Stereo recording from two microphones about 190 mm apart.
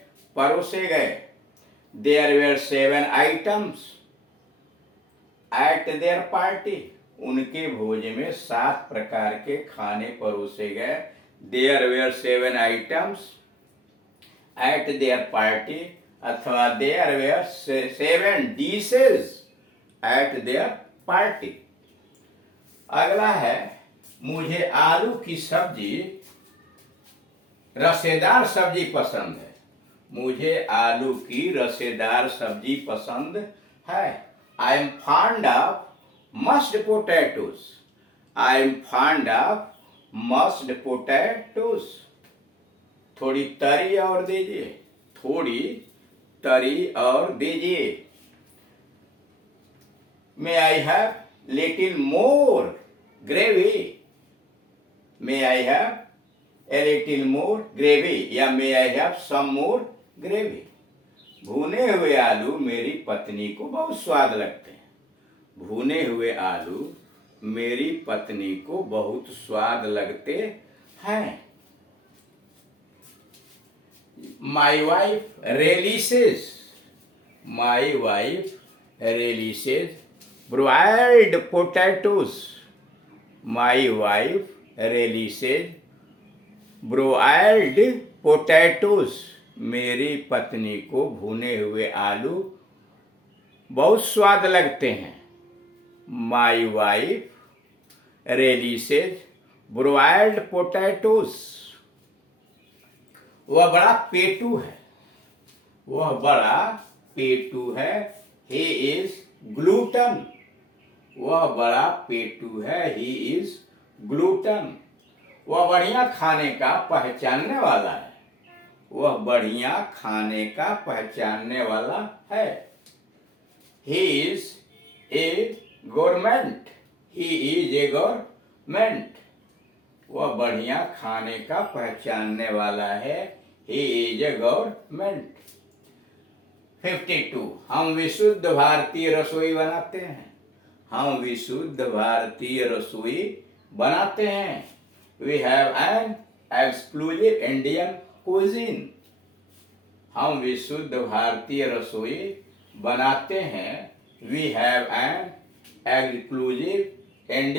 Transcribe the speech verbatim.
परोसे गए। There where seven items eight there party, उनके भोज में सात प्रकार के खाने परोसे गए। There where seven items eight there party, अथवा there where seven dishes eight there party. अगला है, मुझे आलू की सब्जी, रसेदार सब्जी पसंद है। मुझे आलू की रसेदार सब्जी पसंद है। I am fond of मस्ड potatoes. I am fond of मस्ड potatoes. थोड़ी तरी और दीजिए, थोड़ी तरी और दीजिए। मे I have little more gravy. May I have a little more gravy, या मे I have some more gravy. भुने हुए आलू मेरी पत्नी को बहुत स्वाद लगते हैं। भुने हुए आलू मेरी पत्नी को बहुत स्वाद लगते हैं। My wife रेलिशेस। My wife रेलिशेस ब्रॉइल्ड potatoes. My wife रेलिशेस ब्रॉइल्ड potatoes. मेरी पत्नी को भुने हुए आलू बहुत स्वाद लगते हैं। My wife रेलिशेस ब्रॉइल्ड potatoes. वह बड़ा पेटू है। वह बड़ा पेटू है। He is gluten. वह बड़ा पेटू है। He is gluten. वह बढ़िया खाने का पहचानने वाला है। वह बढ़िया खाने का पहचानने वाला है। He is a government. He is a government. वह बढ़िया खाने का पहचानने वाला है। He is a government. Fifty to, हम विशुद्ध भारतीय रसोई बनाते हैं। हम विशुद्ध भारतीय रसोई बनाते हैं। We have an exclusive Indian cuisine. हम विशुद्ध भारतीय रसोई बनाते हैं। We have an exclusive Indian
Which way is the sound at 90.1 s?
15° left (ahead or behind).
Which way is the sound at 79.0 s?
25° left (ahead or behind).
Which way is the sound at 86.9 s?
Centre (ahead or behind).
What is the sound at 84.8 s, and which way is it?
Speech, 20° left (ahead or behind).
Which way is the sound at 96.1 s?
10° left (ahead or behind).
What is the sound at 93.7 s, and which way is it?
Speech, 10° left (ahead or behind).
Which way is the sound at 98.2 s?
10° left (ahead or behind).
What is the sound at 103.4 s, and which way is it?
Speech, 50° left (ahead or behind).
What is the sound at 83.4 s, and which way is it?
Speech, centre (ahead or behind).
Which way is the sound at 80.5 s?
Centre (ahead or behind).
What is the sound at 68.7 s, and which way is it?
Speech, 10° right (ahead or behind).